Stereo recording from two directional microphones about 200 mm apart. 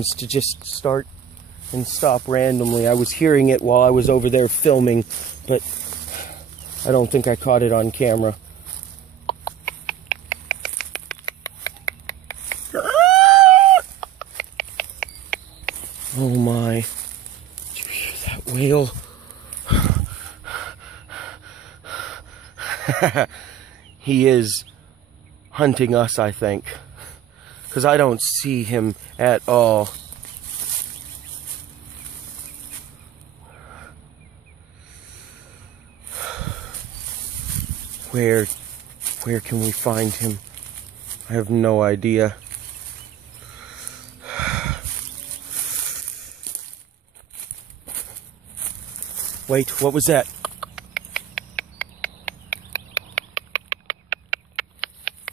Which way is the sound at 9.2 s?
25° left (ahead or behind).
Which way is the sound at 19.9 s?
5° right (ahead or behind).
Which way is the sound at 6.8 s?
40° left (ahead or behind).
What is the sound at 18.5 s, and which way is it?
Speech, 25° left (ahead or behind).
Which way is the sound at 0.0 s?
30° left (ahead or behind).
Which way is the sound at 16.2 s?
25° left (ahead or behind).